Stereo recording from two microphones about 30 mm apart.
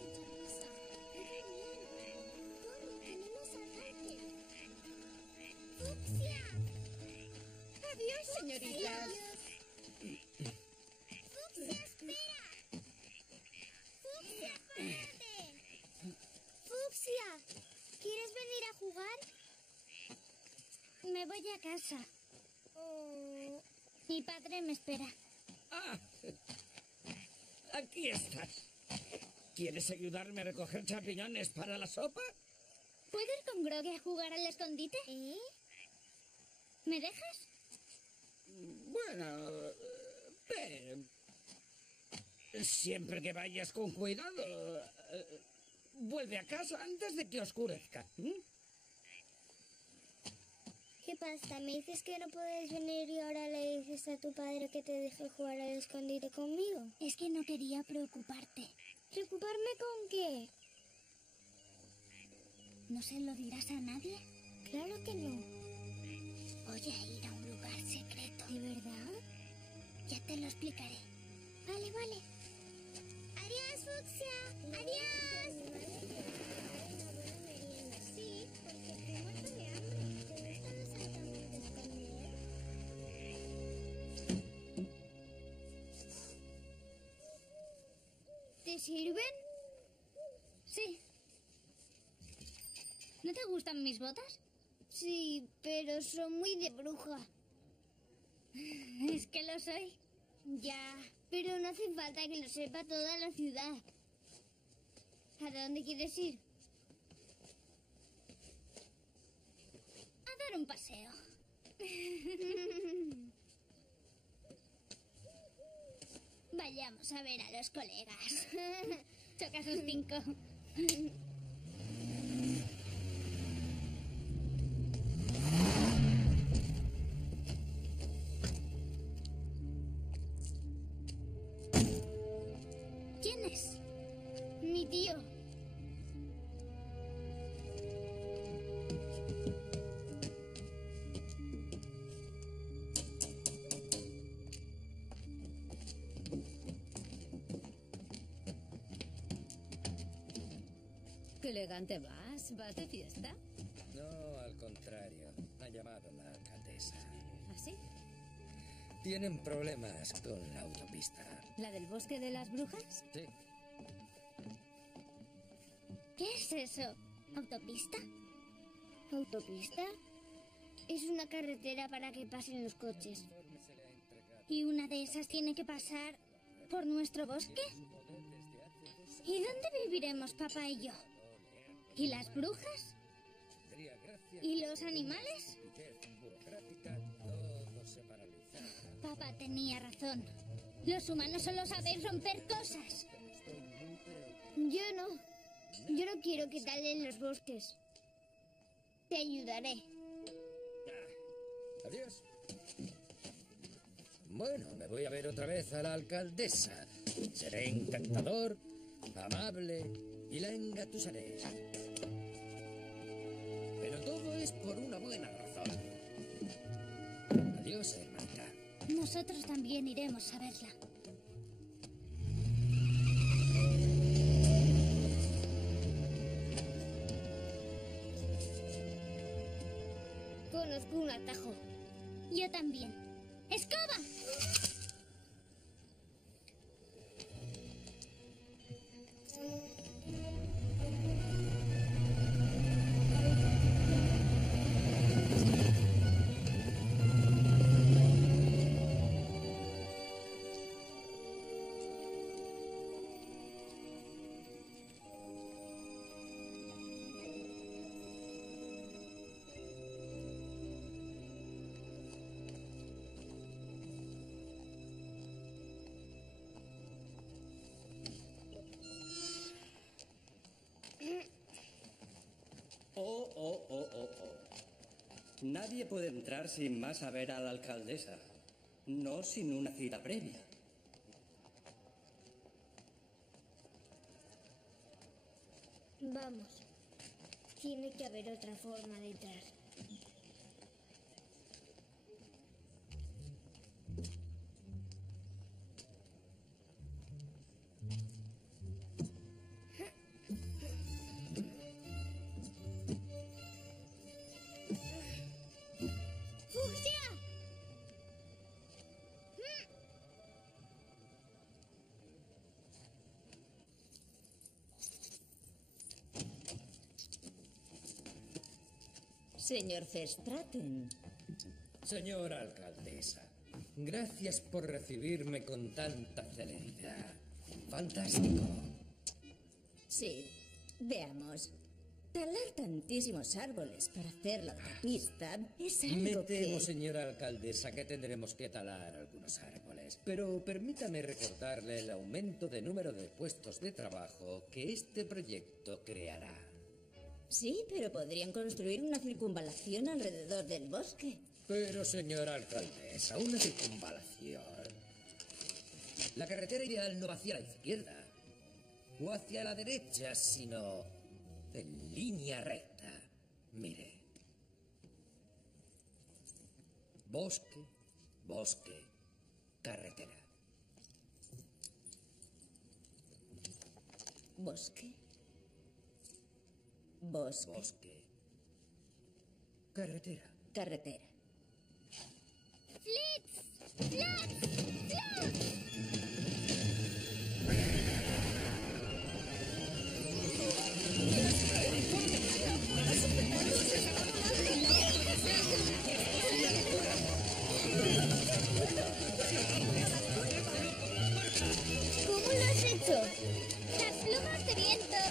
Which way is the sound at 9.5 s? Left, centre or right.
Left.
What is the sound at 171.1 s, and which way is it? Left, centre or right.
Speech, left.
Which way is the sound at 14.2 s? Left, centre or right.
Centre.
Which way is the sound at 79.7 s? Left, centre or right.
Left.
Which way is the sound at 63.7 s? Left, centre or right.
Centre.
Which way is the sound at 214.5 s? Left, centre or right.
Centre.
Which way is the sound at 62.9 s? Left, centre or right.
Centre.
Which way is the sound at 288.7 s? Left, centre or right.
Centre.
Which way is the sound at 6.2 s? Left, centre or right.
Left.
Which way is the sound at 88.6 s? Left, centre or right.
Centre.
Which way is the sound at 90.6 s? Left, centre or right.
Left.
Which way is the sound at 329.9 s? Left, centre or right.
Left.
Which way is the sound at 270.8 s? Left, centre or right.
Left.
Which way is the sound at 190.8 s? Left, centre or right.
Left.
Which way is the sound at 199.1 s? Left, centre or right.
Left.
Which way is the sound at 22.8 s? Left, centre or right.
Centre.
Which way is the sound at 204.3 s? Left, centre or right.
Centre.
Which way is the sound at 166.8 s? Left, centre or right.
Left.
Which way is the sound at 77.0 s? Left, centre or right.
Centre.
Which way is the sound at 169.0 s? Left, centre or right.
Left.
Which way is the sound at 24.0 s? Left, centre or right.
Left.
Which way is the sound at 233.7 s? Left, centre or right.
Centre.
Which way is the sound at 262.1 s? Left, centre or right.
Left.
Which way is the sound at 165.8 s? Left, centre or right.
Centre.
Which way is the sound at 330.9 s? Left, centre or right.
Centre.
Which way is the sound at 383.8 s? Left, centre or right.
Left.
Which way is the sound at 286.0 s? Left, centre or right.
Centre.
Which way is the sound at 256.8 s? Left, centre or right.
Left.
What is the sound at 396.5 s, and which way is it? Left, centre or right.
Vehicle, left.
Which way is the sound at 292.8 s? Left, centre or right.
Centre.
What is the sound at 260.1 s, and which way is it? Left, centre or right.
Music, left.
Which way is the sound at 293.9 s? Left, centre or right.
Left.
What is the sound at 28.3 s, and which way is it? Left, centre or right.
A woman's voice, left.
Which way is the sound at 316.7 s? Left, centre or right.
Left.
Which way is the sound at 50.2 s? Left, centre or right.
Left.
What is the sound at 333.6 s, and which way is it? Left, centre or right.
Speech, centre.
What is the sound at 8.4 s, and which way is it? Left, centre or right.
A child's voice, left.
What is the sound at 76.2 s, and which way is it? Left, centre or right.
Music, left.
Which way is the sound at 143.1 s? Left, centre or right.
Centre.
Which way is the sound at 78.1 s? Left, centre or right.
Centre.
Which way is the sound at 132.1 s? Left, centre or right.
Left.